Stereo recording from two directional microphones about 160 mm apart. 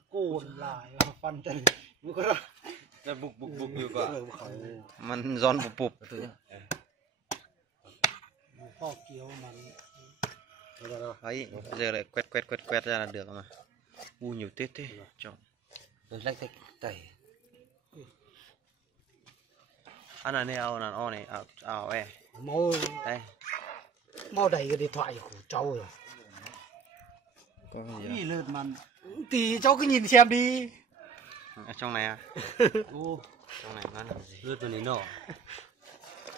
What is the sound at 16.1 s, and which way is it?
Speech, 35° right (ahead or behind).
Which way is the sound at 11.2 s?
25° left (ahead or behind).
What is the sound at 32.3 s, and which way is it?
Speech, 40° left (ahead or behind).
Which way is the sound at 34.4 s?
50° right (ahead or behind).